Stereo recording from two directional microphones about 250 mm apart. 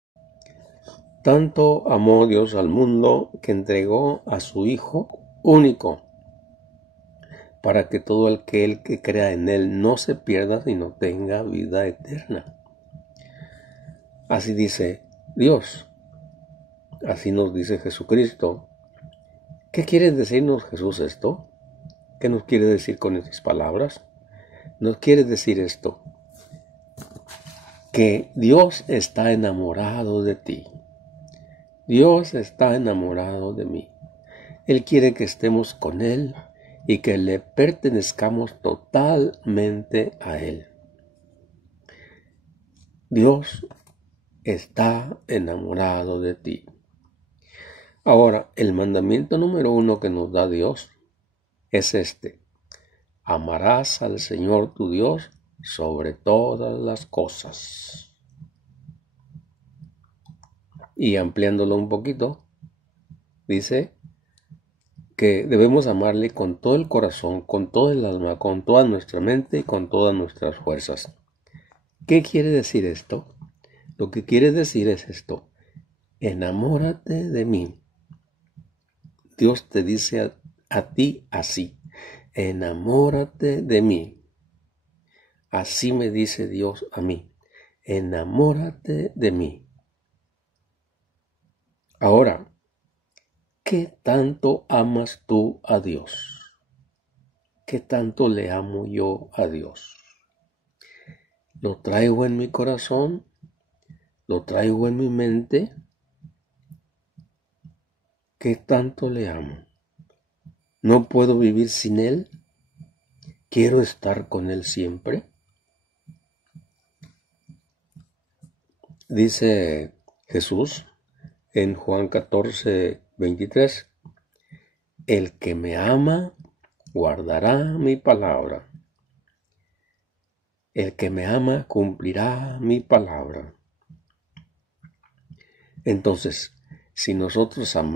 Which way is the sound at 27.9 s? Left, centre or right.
Left.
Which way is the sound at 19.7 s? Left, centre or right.
Left.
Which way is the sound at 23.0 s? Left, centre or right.
Left.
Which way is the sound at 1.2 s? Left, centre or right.
Left.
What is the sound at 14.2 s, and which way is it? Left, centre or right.
Speech, left.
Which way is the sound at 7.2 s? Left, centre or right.
Left.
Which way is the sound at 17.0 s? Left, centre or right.
Left.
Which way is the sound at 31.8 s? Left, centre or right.
Left.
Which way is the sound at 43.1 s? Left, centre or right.
Left.